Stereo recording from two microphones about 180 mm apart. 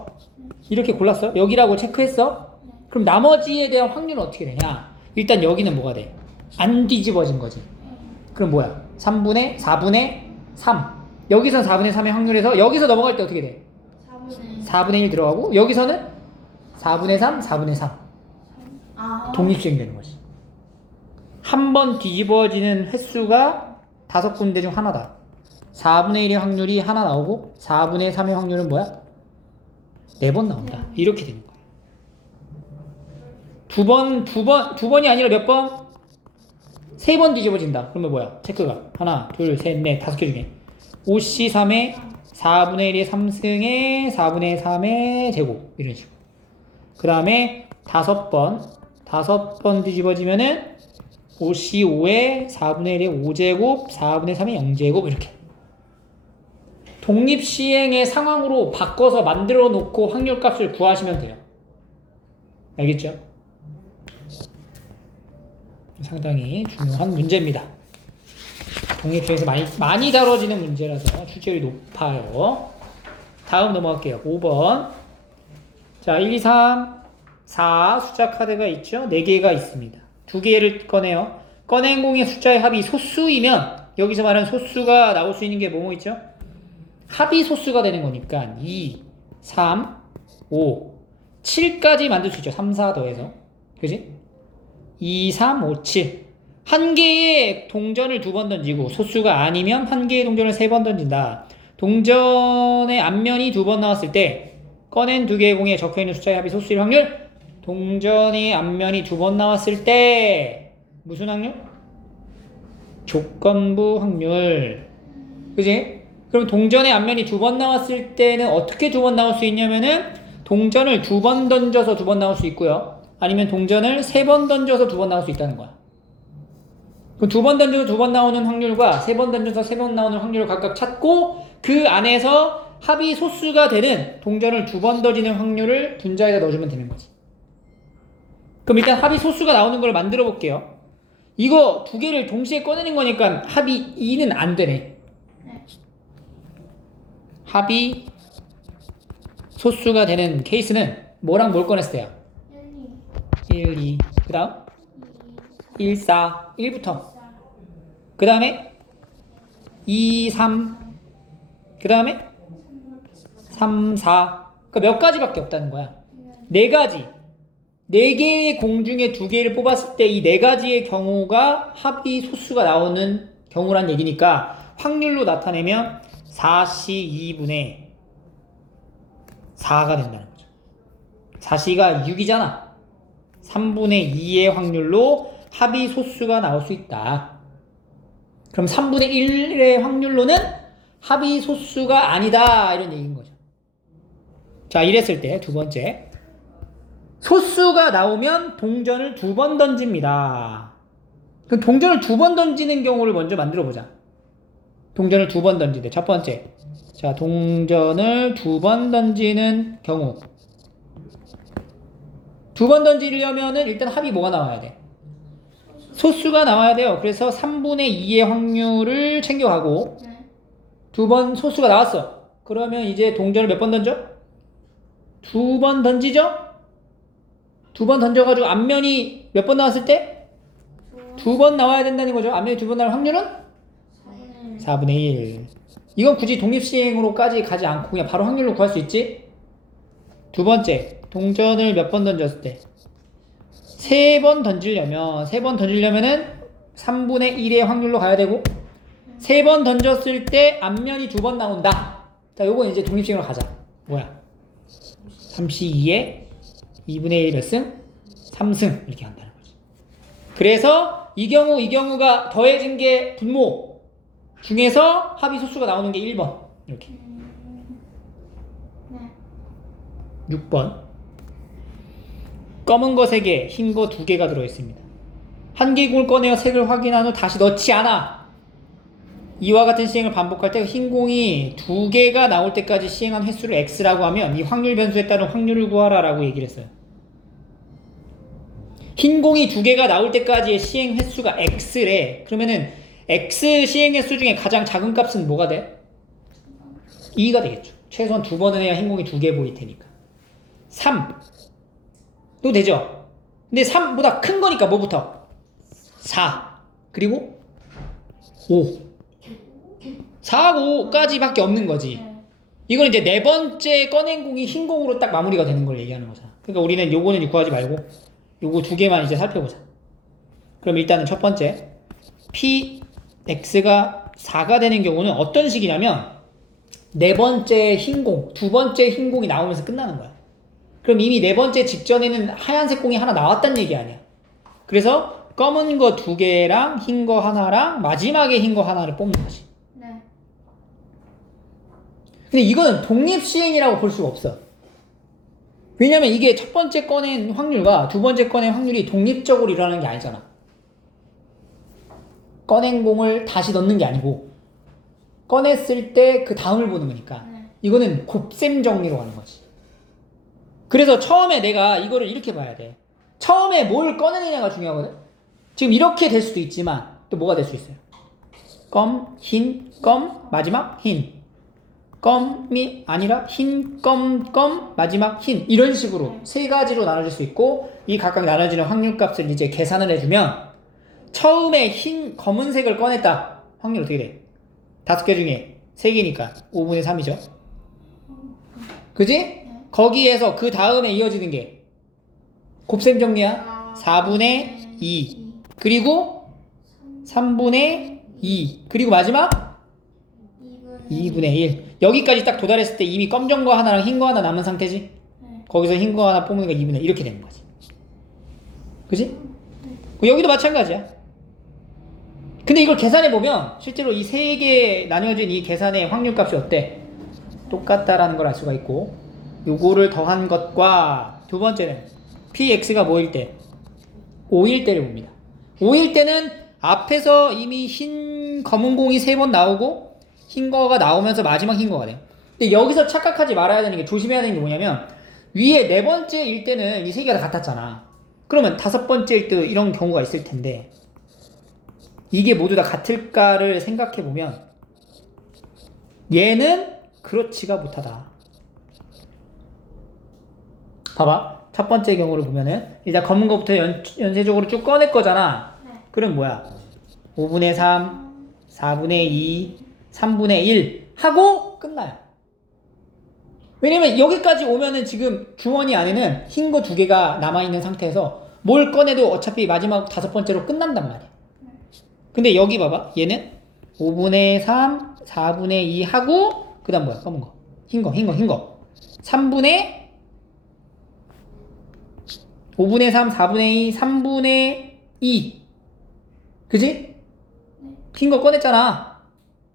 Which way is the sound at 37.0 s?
30° left (ahead or behind).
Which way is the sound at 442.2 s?
30° left (ahead or behind).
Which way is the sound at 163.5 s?
35° left (ahead or behind).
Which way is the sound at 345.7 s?
20° left (ahead or behind).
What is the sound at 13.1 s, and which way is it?
A woman's voice, 25° left (ahead or behind).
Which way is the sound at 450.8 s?
25° left (ahead or behind).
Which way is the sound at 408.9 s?
30° left (ahead or behind).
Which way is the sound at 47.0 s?
35° left (ahead or behind).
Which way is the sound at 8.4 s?
30° left (ahead or behind).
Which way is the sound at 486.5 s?
25° left (ahead or behind).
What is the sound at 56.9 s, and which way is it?
A woman's voice, 30° left (ahead or behind).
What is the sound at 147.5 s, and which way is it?
Speech, 35° left (ahead or behind).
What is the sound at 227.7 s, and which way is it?
A man's voice, 25° left (ahead or behind).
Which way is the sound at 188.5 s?
30° left (ahead or behind).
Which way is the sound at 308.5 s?
35° left (ahead or behind).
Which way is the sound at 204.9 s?
25° left (ahead or behind).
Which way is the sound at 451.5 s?
30° left (ahead or behind).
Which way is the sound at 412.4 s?
30° left (ahead or behind).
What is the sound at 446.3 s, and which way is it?
Speech, 35° left (ahead or behind).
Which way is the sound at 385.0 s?
30° left (ahead or behind).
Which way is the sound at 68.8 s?
35° left (ahead or behind).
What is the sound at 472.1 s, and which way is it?
Speech, 30° left (ahead or behind).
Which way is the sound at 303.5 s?
35° left (ahead or behind).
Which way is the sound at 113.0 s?
35° left (ahead or behind).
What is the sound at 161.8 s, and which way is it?
Speech, 35° left (ahead or behind).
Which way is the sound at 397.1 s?
30° left (ahead or behind).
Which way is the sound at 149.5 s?
35° left (ahead or behind).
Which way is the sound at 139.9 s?
35° left (ahead or behind).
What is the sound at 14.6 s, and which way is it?
A woman's voice, 30° left (ahead or behind).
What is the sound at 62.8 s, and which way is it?
A woman's voice, 35° left (ahead or behind).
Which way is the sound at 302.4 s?
35° left (ahead or behind).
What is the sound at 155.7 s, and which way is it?
Speech, 35° left (ahead or behind).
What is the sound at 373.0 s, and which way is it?
Speech, 30° left (ahead or behind).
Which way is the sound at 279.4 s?
30° left (ahead or behind).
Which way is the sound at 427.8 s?
30° left (ahead or behind).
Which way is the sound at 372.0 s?
30° left (ahead or behind).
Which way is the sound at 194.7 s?
35° left (ahead or behind).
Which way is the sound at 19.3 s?
25° left (ahead or behind).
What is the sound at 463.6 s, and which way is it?
Speech, 25° left (ahead or behind).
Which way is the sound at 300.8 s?
35° left (ahead or behind).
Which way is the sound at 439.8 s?
10° left (ahead or behind).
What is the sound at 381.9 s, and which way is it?
Speech, 35° left (ahead or behind).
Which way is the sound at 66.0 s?
35° left (ahead or behind).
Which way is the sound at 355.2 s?
25° left (ahead or behind).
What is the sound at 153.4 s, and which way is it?
Speech, 35° left (ahead or behind).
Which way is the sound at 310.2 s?
40° left (ahead or behind).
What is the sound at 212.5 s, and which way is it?
A man's voice, 25° left (ahead or behind).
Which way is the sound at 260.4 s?
35° left (ahead or behind).